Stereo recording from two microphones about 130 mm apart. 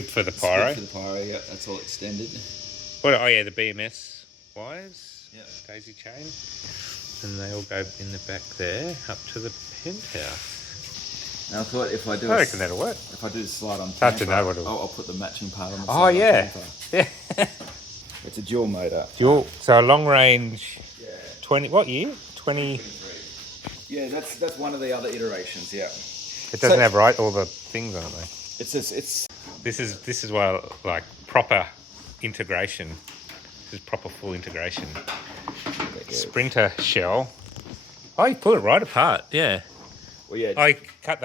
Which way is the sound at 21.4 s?
50° right (ahead or behind).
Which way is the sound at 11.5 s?
20° left (ahead or behind).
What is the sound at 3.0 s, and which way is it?
A man's voice, 10° left (ahead or behind).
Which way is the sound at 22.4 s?
45° right (ahead or behind).